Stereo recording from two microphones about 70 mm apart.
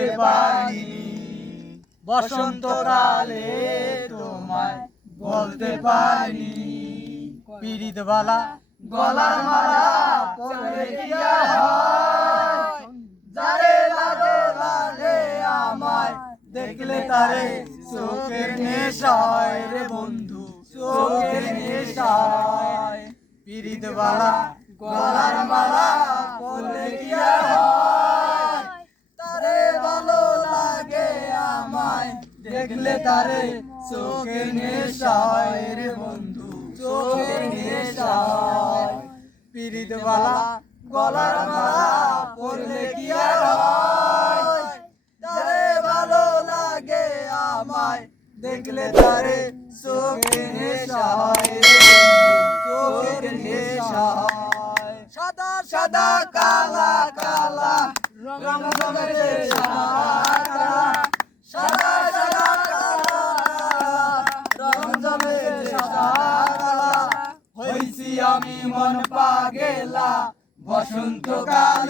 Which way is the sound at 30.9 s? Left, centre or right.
Left.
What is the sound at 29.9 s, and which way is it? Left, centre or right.
Chant, left.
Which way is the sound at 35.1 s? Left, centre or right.
Left.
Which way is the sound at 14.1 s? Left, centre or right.
Left.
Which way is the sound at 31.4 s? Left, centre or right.
Left.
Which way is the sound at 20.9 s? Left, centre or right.
Centre.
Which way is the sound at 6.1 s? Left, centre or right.
Left.